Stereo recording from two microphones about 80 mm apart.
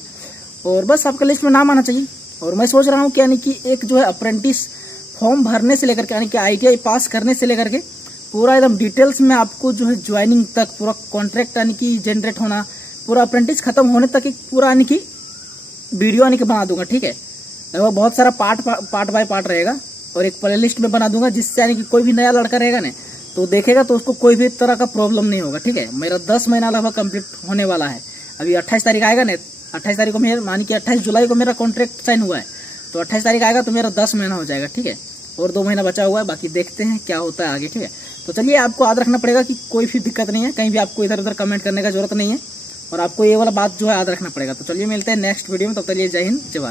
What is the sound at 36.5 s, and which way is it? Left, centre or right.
Speech, left.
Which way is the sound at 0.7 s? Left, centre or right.
Left.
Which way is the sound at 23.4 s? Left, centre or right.
Left.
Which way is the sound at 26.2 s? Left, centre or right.
Left.